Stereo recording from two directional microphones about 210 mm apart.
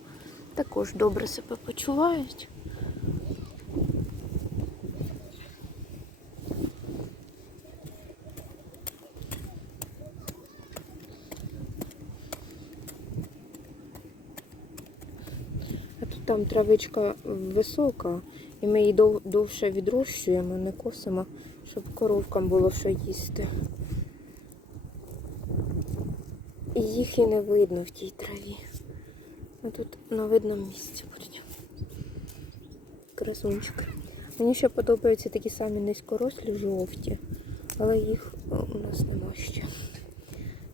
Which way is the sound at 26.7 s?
25° left (ahead or behind).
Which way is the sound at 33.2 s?
20° left (ahead or behind).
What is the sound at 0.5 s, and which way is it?
Speech, 15° left (ahead or behind).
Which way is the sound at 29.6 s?
25° left (ahead or behind).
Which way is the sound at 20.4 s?
20° left (ahead or behind).